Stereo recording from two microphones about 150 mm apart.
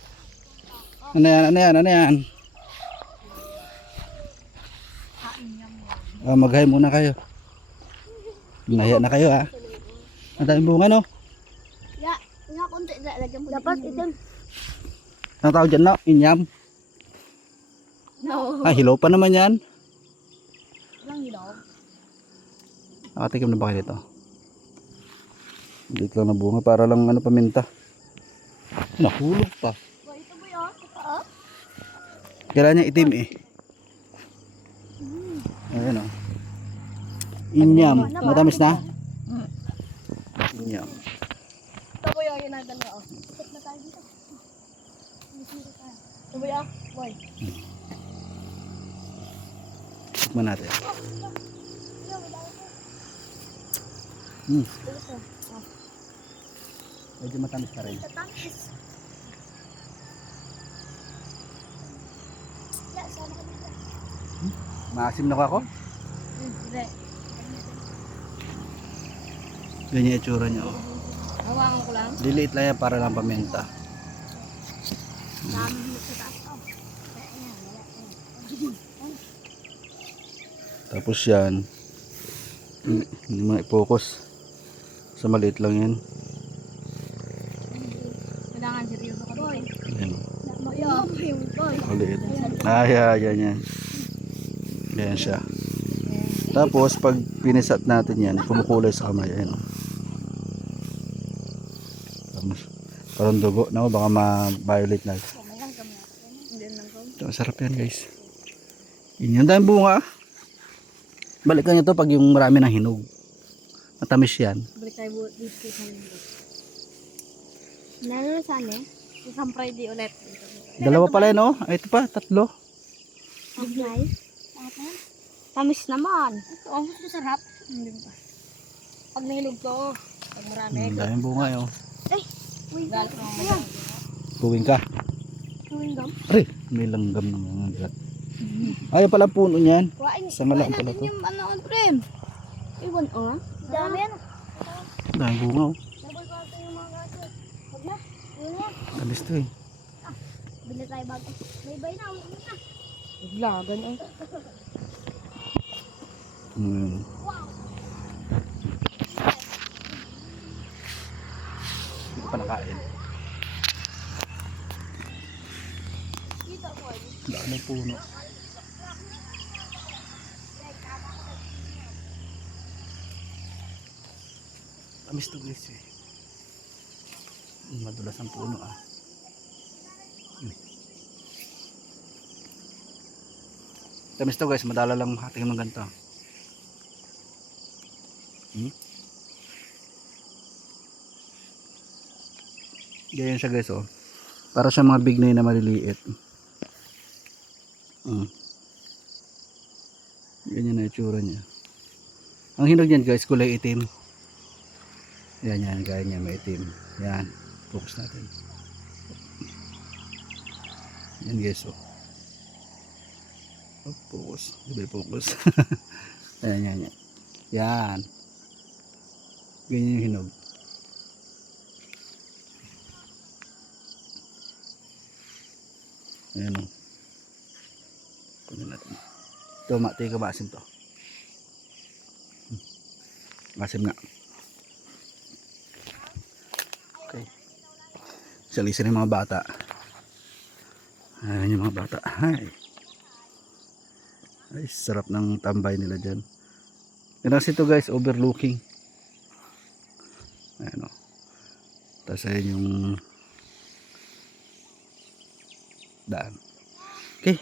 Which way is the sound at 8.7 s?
45° left (ahead or behind).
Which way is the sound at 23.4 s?
15° left (ahead or behind).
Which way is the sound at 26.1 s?
20° left (ahead or behind).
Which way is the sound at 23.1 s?
15° left (ahead or behind).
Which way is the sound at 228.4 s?
5° right (ahead or behind).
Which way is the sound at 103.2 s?
Centre (ahead or behind).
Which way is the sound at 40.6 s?
10° left (ahead or behind).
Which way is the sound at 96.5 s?
Centre (ahead or behind).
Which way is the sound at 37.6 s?
40° left (ahead or behind).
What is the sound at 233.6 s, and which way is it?
Speech, 20° right (ahead or behind).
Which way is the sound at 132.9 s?
45° right (ahead or behind).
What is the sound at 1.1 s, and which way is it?
A man's voice, 60° left (ahead or behind).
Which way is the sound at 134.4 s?
45° left (ahead or behind).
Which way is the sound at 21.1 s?
15° right (ahead or behind).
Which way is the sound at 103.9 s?
20° left (ahead or behind).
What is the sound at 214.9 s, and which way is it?
Speech, 10° right (ahead or behind).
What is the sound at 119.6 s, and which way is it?
Speech, 10° right (ahead or behind).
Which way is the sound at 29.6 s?
60° left (ahead or behind).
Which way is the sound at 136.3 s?
30° left (ahead or behind).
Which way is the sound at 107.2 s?
Centre (ahead or behind).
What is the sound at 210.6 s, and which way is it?
Cricket, centre (ahead or behind).